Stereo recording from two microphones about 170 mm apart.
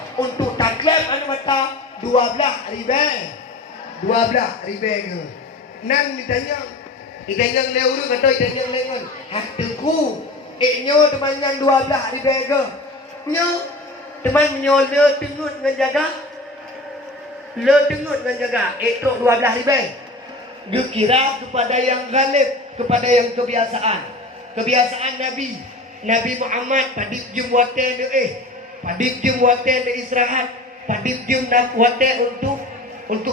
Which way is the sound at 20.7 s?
35° right (ahead or behind).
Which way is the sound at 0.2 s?
25° left (ahead or behind).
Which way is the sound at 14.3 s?
5° left (ahead or behind).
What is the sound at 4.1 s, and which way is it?
Speech, 45° left (ahead or behind).